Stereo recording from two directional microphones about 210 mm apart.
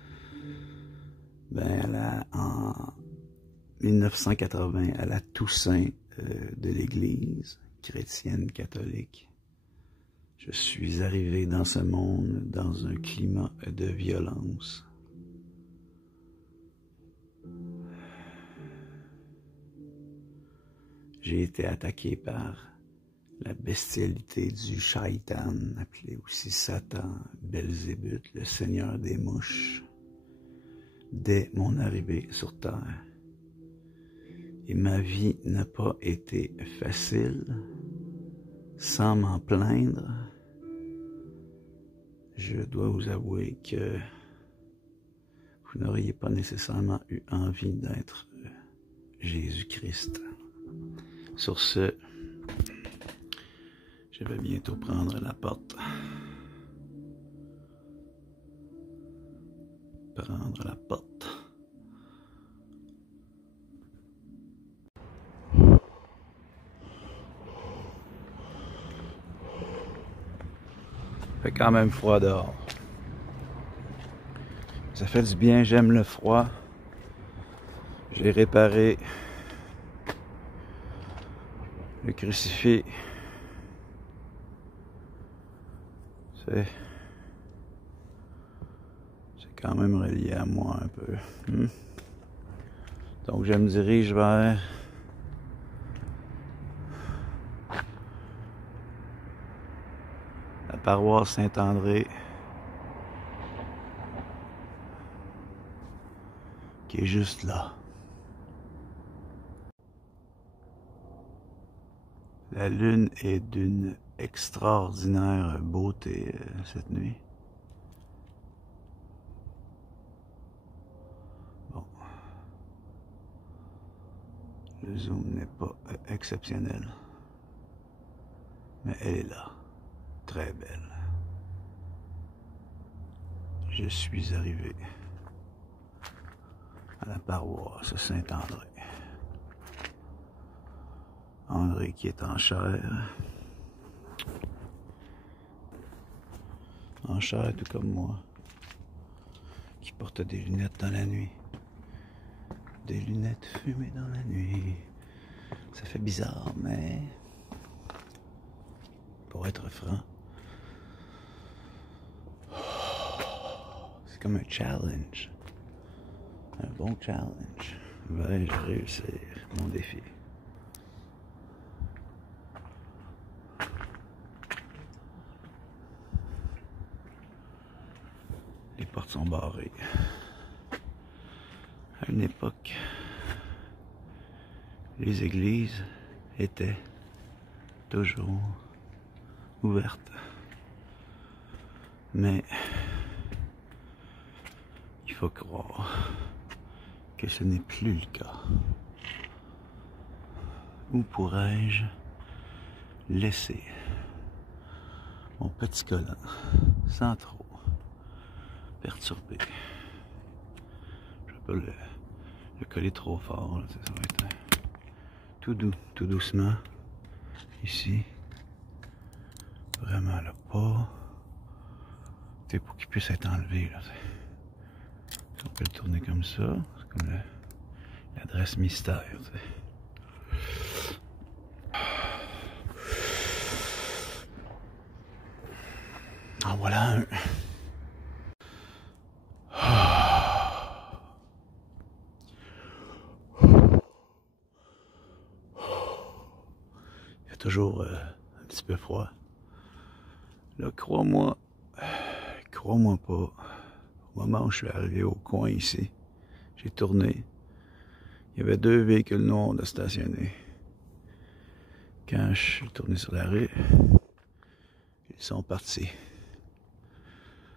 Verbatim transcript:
Ben, à la, en mille neuf cent quatre-vingts, à la Toussaint euh, de l'Église chrétienne catholique, je suis arrivé dans ce monde dans un climat de violence. J'ai été attaqué par la bestialité du Shaitan, appelé aussi Satan, Belzébuth, le seigneur des mouches, dès mon arrivée sur Terre. Et ma vie n'a pas été facile, sans m'en plaindre. Je dois vous avouer que vous n'auriez pas nécessairement eu envie d'être Jésus-Christ. Sur ce, je vais bientôt prendre la porte. Prendre la porte. Il fait quand même froid dehors. Ça fait du bien, j'aime le froid. J'ai réparé le crucifix. C'est quand même relié à moi un peu. Hmm? Donc je me dirige vers la paroisse Saint-André, qui est juste là. La lune est d'une extraordinaire beauté euh, cette nuit. Bon. Le zoom n'est pas euh, exceptionnel. Mais elle est là. Très belle. Je suis arrivé à la paroisse Saint-André. André qui est en chair. En chair tout comme moi. Qui porte des lunettes dans la nuit. Des lunettes fumées dans la nuit. Ça fait bizarre, mais pour être franc, c'est comme un challenge. Un bon challenge. Vais-je réussir mon défi? Les portes sont barrées. À une époque, les églises étaient toujours ouvertes. Mais il faut croire que ce n'est plus le cas. Où pourrais-je laisser mon petit collant sans trop perturbé? Je ne vais pas le, le coller trop fort, là, ça va être tout doux, tout doucement. Ici, vraiment là, pas, c'est pour qu'il puisse être enlevé là. On peut le tourner comme ça, c'est comme l'adresse mystère. T'sais. En voilà un. Il fait toujours euh, un petit peu froid. Là, crois-moi, crois-moi pas. Au moment où je suis arrivé au coin ici, j'ai tourné. Il y avait deux véhicules noirs de stationner. Quand je suis tourné sur la rue, ils sont partis.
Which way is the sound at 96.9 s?
Centre (ahead or behind).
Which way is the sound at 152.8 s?
Centre (ahead or behind).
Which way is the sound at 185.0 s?
5° left (ahead or behind).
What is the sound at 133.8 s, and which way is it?
Speech, centre (ahead or behind).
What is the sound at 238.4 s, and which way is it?
Gasp, 5° right (ahead or behind).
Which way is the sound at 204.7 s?
20° left (ahead or behind).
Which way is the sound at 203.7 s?
5° left (ahead or behind).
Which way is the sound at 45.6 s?
10° left (ahead or behind).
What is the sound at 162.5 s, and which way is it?
Gasp, centre (ahead or behind).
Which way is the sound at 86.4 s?
5° left (ahead or behind).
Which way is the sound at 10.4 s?
5° left (ahead or behind).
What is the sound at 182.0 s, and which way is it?
Speech, 5° left (ahead or behind).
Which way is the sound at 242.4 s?
5° left (ahead or behind).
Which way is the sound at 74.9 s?
5° left (ahead or behind).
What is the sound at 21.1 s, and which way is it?
Speech, 10° left (ahead or behind).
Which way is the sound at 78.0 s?
10° left (ahead or behind).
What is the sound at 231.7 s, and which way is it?
Snort, 5° left (ahead or behind).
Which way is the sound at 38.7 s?
10° left (ahead or behind).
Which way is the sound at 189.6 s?
5° left (ahead or behind).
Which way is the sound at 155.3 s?
Centre (ahead or behind).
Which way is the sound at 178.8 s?
10° left (ahead or behind).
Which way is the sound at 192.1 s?
5° left (ahead or behind).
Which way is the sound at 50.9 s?
5° left (ahead or behind).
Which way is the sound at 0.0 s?
25° left (ahead or behind).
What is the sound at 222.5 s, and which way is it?
Speech, centre (ahead or behind).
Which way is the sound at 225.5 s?
Centre (ahead or behind).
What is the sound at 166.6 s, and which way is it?
Speech, 5° right (ahead or behind).